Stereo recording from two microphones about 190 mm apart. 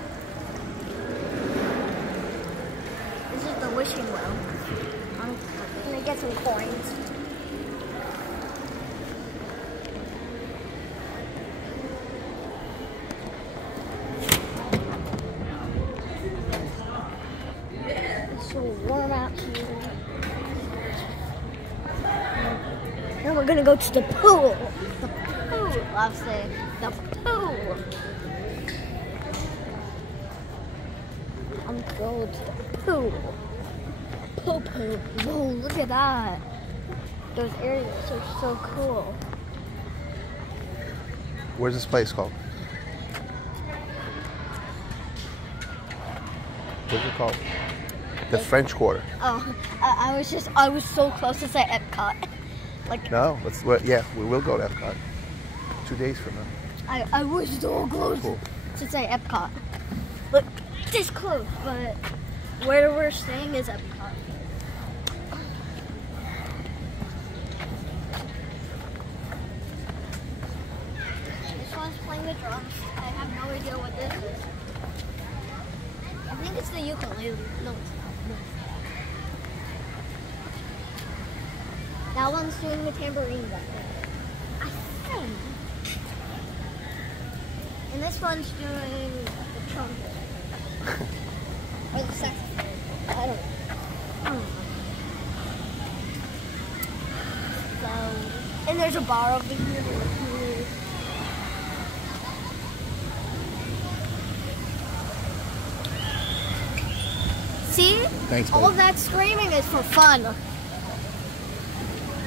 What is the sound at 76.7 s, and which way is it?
Speech, centre (ahead or behind).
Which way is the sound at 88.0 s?
10° left (ahead or behind).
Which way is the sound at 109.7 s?
60° right (ahead or behind).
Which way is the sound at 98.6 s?
10° right (ahead or behind).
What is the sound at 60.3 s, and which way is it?
Speech, 10° right (ahead or behind).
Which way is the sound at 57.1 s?
15° left (ahead or behind).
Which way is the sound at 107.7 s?
65° right (ahead or behind).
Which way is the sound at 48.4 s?
Centre (ahead or behind).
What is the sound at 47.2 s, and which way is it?
Speech, 10° left (ahead or behind).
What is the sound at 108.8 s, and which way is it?
Speech, 40° right (ahead or behind).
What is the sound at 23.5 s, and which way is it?
A woman's voice, 50° left (ahead or behind).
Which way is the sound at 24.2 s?
15° left (ahead or behind).